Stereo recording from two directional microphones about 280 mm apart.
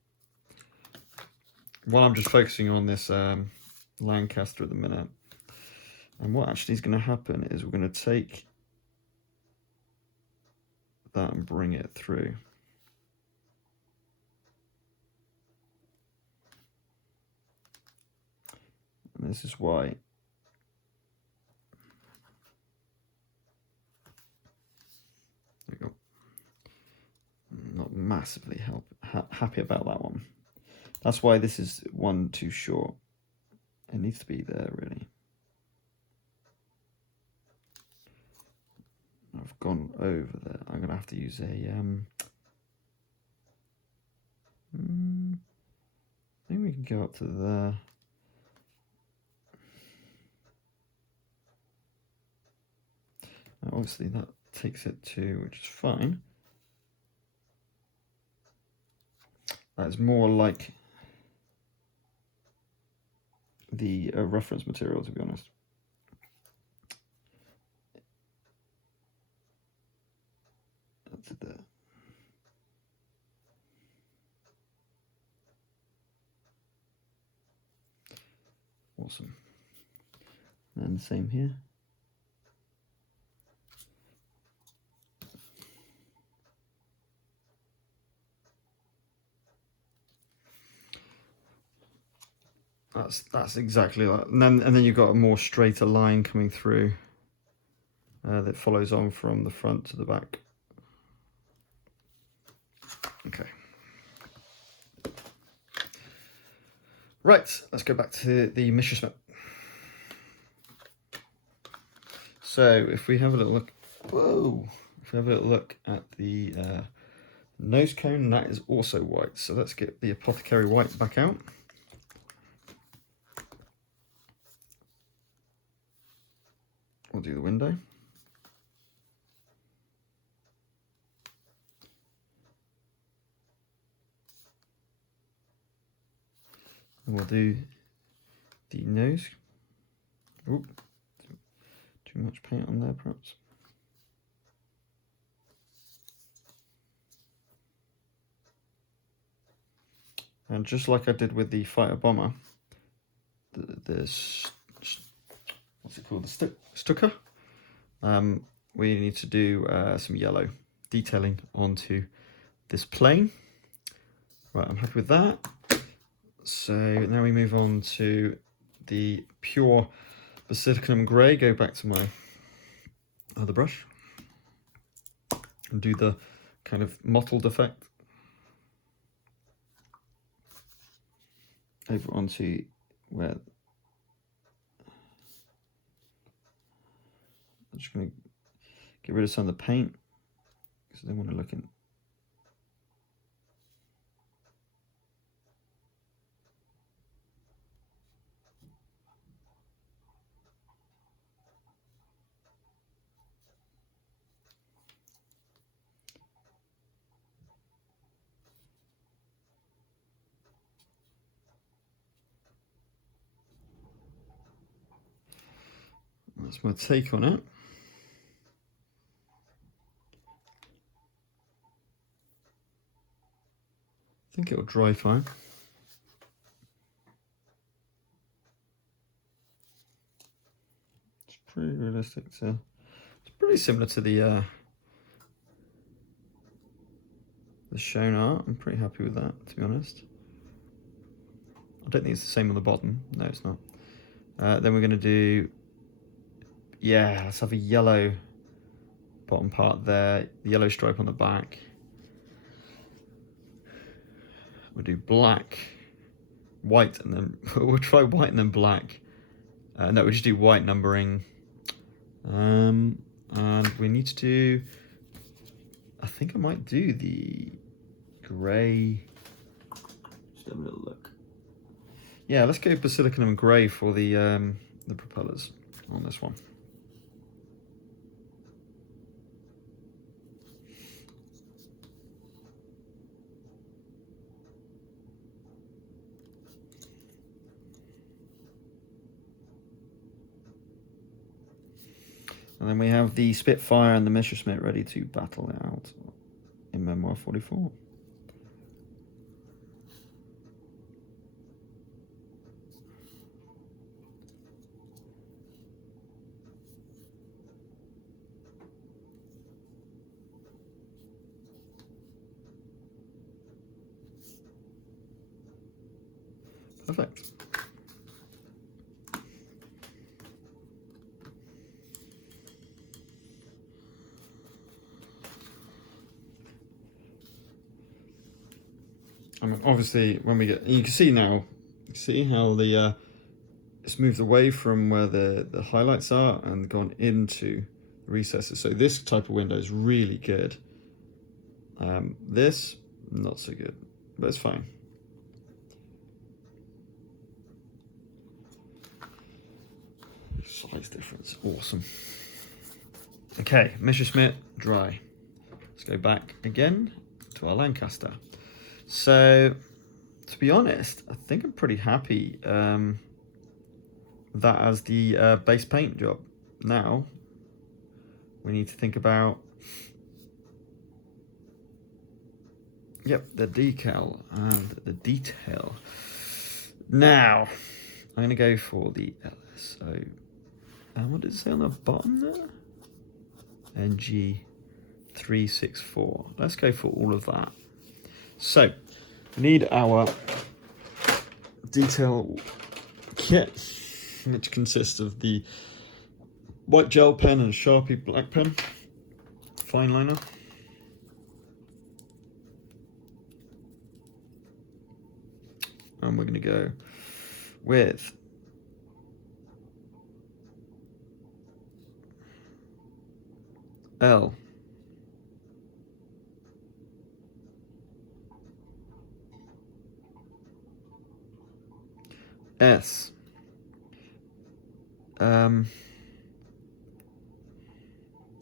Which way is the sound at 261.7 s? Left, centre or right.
Left.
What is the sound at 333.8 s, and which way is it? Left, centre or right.
Speech, left.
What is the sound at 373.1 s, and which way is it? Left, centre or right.
Speech, left.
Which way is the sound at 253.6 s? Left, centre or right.
Left.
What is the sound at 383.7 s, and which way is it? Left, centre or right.
Speech, left.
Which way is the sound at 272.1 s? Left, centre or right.
Left.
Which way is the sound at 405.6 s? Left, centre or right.
Left.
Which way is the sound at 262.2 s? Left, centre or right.
Left.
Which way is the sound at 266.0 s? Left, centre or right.
Left.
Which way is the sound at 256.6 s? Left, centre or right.
Left.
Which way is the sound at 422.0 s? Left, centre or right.
Left.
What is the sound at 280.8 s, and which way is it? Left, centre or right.
Writing, left.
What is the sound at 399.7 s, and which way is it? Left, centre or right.
Typing, left.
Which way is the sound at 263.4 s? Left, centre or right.
Left.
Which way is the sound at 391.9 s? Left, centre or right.
Centre.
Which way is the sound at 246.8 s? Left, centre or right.
Left.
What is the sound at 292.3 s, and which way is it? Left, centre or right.
Speech, left.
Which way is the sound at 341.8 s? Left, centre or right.
Left.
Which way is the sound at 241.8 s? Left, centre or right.
Left.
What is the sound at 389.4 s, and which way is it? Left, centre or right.
Speech, centre.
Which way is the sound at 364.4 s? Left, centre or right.
Left.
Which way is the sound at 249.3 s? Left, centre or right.
Left.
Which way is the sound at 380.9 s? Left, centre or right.
Left.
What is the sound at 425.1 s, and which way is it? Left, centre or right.
Speech, left.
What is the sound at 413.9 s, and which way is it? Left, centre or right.
Speech, left.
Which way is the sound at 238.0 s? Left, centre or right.
Left.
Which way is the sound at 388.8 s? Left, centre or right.
Centre.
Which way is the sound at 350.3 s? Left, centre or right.
Left.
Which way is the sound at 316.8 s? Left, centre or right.
Left.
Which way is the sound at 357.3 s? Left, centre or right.
Left.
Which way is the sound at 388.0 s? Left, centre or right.
Left.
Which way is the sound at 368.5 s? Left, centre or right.
Left.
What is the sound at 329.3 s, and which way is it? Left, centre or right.
Speech, left.